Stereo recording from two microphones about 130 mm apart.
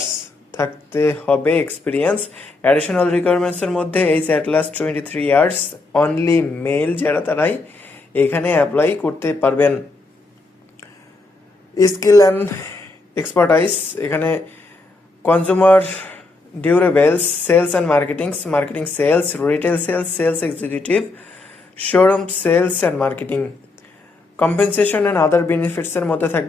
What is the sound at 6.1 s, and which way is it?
Speech, 20° left (ahead or behind).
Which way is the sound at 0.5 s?
20° left (ahead or behind).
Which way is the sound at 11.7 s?
25° left (ahead or behind).